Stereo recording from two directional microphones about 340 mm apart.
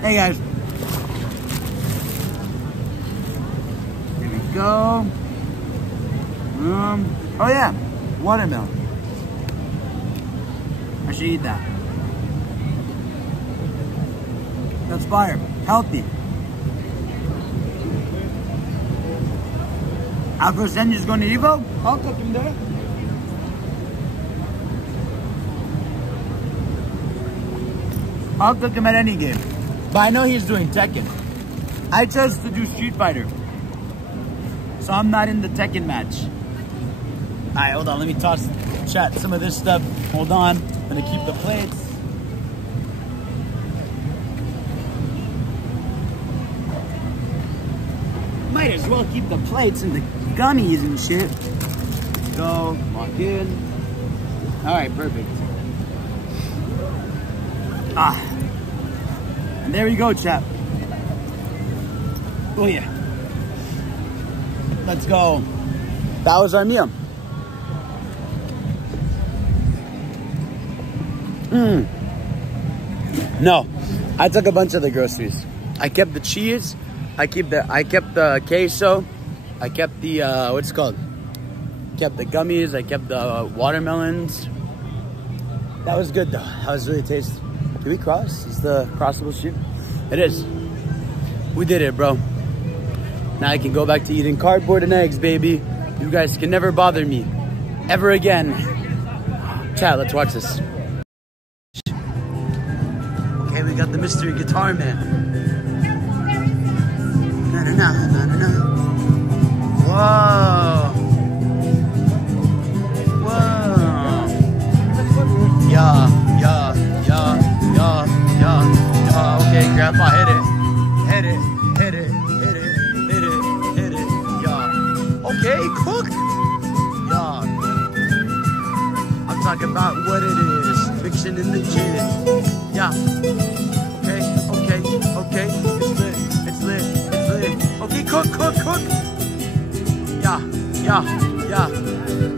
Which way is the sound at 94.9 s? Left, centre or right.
Centre.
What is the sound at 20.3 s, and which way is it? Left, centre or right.
Speech, centre.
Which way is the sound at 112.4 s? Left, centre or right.
Centre.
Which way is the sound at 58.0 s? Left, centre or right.
Centre.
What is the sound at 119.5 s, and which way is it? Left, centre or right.
Speech, centre.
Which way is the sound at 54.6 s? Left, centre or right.
Centre.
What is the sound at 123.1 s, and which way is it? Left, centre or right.
Music, centre.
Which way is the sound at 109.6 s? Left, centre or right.
Centre.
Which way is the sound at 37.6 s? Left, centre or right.
Centre.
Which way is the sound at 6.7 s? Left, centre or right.
Centre.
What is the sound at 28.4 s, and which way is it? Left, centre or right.
Speech, centre.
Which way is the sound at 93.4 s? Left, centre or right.
Centre.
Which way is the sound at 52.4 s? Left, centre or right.
Centre.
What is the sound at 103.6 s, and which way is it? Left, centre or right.
Speech, centre.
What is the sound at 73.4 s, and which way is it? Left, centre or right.
Speech, centre.